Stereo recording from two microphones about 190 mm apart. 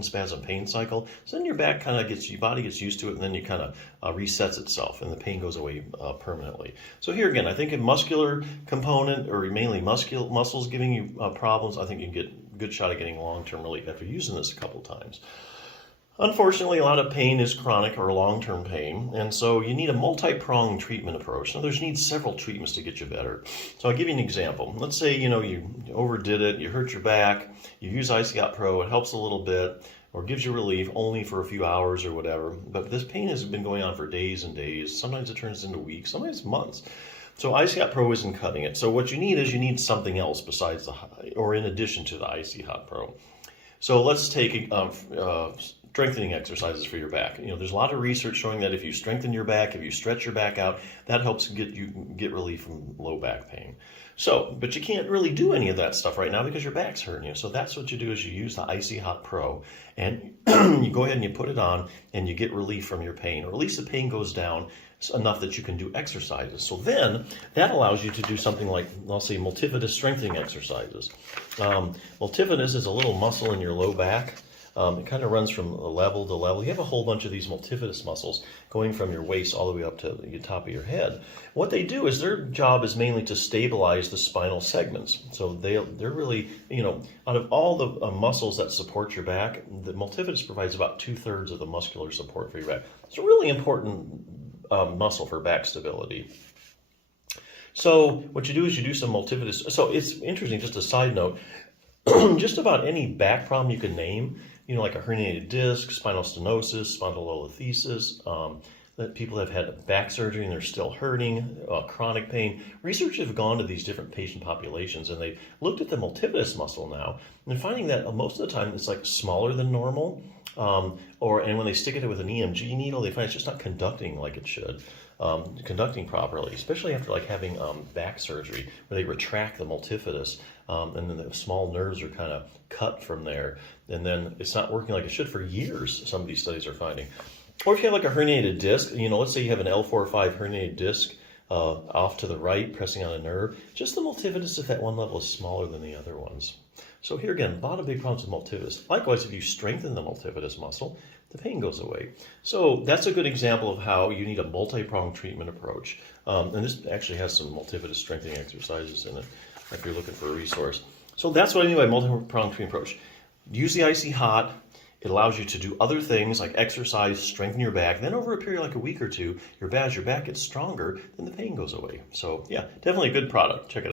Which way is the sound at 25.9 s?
15° left (ahead or behind).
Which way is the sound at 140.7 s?
10° left (ahead or behind).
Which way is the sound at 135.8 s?
10° left (ahead or behind).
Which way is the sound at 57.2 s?
10° left (ahead or behind).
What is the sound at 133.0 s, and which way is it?
Speech, 40° left (ahead or behind).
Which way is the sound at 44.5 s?
45° left (ahead or behind).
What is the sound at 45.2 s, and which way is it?
Speech, 15° left (ahead or behind).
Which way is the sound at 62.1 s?
15° left (ahead or behind).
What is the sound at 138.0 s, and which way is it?
Speech, 10° left (ahead or behind).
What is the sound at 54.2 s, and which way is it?
Speech, 10° left (ahead or behind).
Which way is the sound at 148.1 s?
10° left (ahead or behind).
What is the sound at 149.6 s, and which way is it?
Speech, 50° left (ahead or behind).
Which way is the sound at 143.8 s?
10° left (ahead or behind).